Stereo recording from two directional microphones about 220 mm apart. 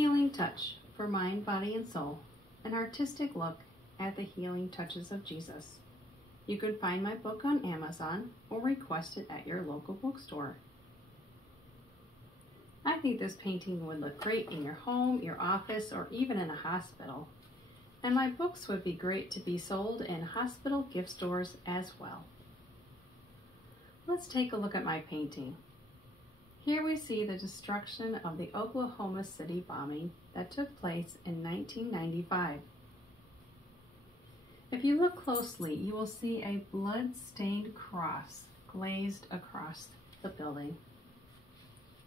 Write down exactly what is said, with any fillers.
Healing touch for mind, body, and soul, an artistic look at the healing touches of Jesus. You can find my book on Amazon or request it at your local bookstore. I think this painting would look great in your home, your office, or even in a hospital. And my books would be great to be sold in hospital gift stores as well. Let's take a look at my painting. Here we see the destruction of the Oklahoma City bombing that took place in nineteen ninety-five. If you look closely, you will see a blood-stained cross glazed across the building.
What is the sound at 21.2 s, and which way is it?
Speech, 20° left (ahead or behind).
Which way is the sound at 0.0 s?
20° left (ahead or behind).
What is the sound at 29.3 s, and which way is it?
Speech, 20° left (ahead or behind).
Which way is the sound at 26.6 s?
20° left (ahead or behind).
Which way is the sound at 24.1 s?
20° left (ahead or behind).